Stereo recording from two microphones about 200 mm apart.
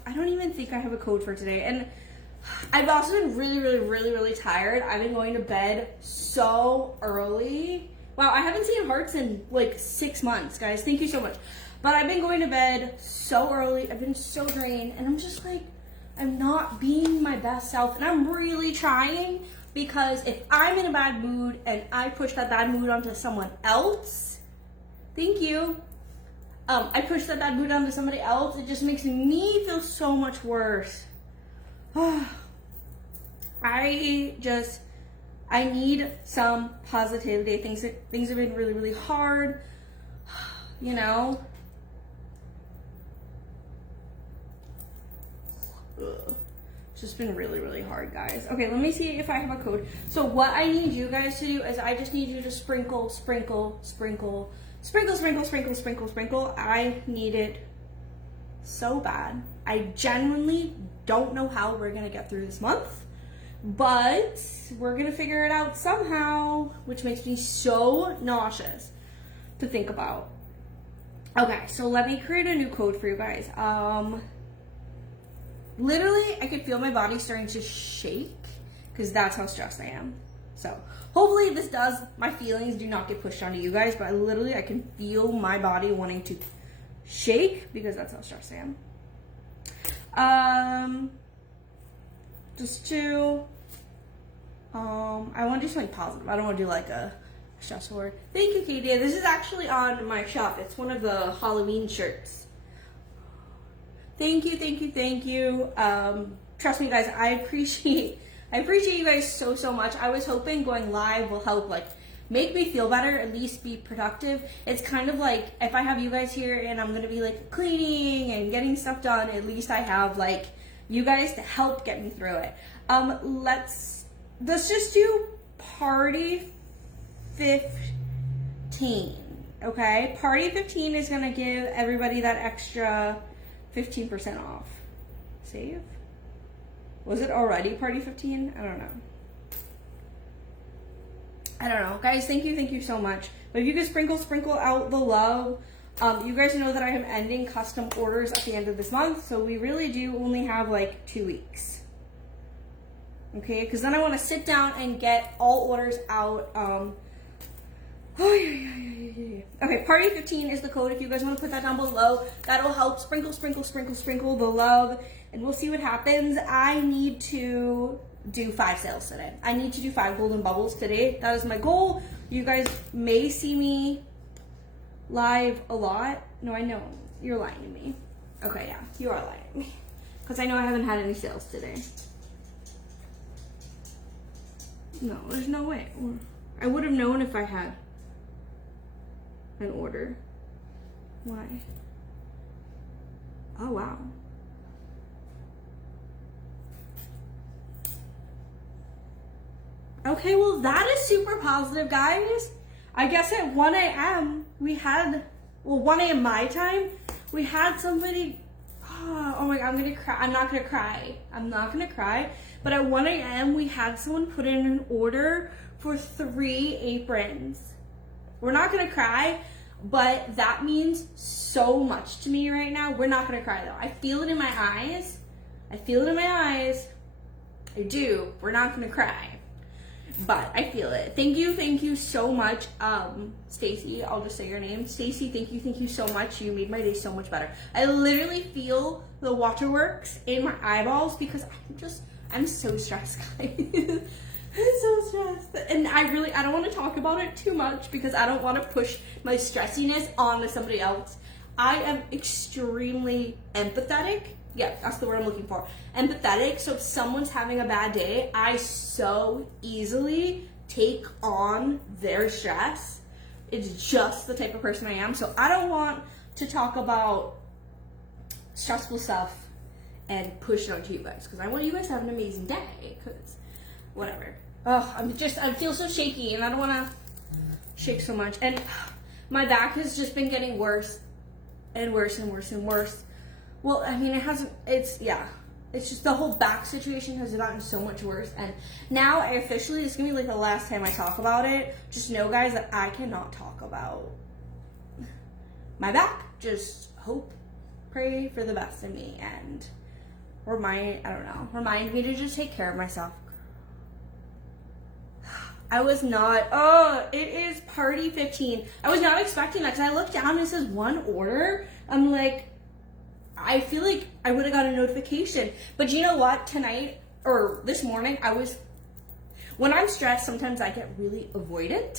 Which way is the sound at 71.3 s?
10° right (ahead or behind).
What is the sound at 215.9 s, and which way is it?
A woman's voice, 15° right (ahead or behind).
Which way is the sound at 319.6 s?
15° right (ahead or behind).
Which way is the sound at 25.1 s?
15° right (ahead or behind).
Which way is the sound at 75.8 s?
15° right (ahead or behind).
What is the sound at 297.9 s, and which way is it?
A woman's voice, 15° right (ahead or behind).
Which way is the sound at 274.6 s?
15° right (ahead or behind).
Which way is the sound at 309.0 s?
15° right (ahead or behind).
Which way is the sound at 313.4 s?
15° right (ahead or behind).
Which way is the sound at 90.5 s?
10° right (ahead or behind).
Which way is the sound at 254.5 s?
15° right (ahead or behind).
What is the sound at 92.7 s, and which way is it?
A woman's voice, 10° right (ahead or behind).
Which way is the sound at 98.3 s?
15° right (ahead or behind).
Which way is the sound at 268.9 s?
20° right (ahead or behind).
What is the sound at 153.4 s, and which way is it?
Speech, 15° right (ahead or behind).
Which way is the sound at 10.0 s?
15° right (ahead or behind).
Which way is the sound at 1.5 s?
10° right (ahead or behind).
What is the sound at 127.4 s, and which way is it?
A woman's voice, 10° right (ahead or behind).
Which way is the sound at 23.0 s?
15° right (ahead or behind).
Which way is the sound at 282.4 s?
15° right (ahead or behind).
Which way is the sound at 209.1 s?
10° right (ahead or behind).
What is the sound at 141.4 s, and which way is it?
A woman's voice, 15° right (ahead or behind).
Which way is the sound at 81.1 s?
15° right (ahead or behind).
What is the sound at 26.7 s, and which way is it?
A woman's voice, 15° right (ahead or behind).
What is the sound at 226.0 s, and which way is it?
A woman's voice, 15° right (ahead or behind).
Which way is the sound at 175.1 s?
10° right (ahead or behind).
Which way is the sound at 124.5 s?
10° right (ahead or behind).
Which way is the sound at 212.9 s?
10° right (ahead or behind).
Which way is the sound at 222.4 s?
10° right (ahead or behind).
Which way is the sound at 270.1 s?
15° right (ahead or behind).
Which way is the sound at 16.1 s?
15° right (ahead or behind).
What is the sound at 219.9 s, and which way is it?
A woman's voice, 15° right (ahead or behind).